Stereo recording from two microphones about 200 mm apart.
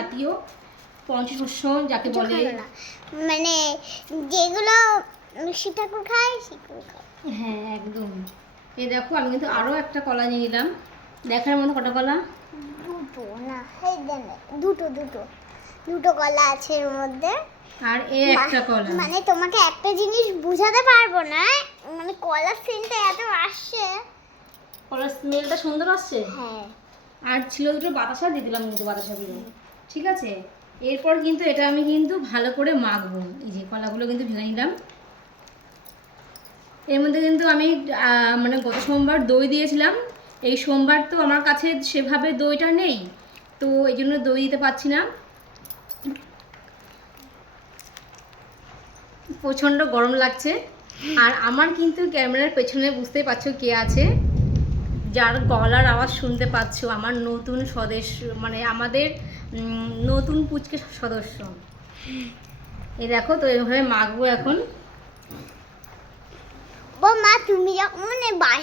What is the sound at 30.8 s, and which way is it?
A woman's voice, 45° right (ahead or behind).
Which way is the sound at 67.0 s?
5° left (ahead or behind).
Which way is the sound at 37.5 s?
55° right (ahead or behind).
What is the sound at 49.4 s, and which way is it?
A woman's voice, 15° right (ahead or behind).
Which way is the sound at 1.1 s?
40° right (ahead or behind).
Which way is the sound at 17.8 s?
55° right (ahead or behind).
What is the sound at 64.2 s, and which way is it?
A woman's voice, 30° right (ahead or behind).